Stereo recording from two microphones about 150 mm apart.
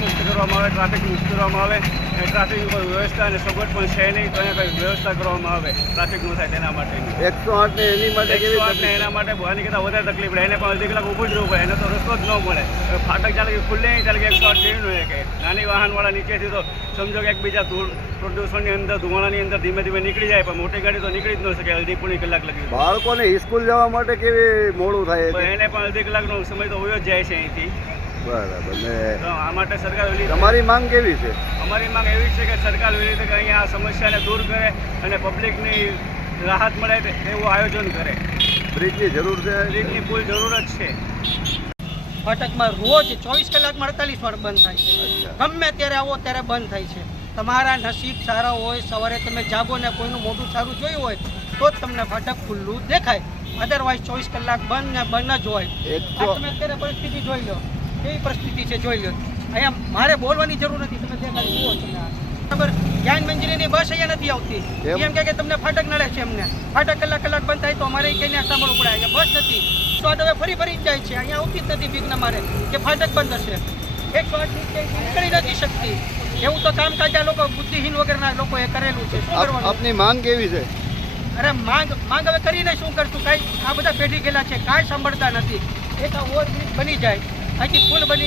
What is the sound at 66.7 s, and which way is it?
Speech, 10° right (ahead or behind).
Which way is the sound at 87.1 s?
5° right (ahead or behind).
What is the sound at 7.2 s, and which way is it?
Speech, 15° right (ahead or behind).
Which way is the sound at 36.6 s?
30° right (ahead or behind).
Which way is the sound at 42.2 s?
5° right (ahead or behind).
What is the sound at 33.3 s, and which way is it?
Speech, 25° right (ahead or behind).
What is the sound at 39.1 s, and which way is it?
Speech, 15° right (ahead or behind).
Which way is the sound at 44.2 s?
10° right (ahead or behind).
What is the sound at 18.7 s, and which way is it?
Speech, 30° right (ahead or behind).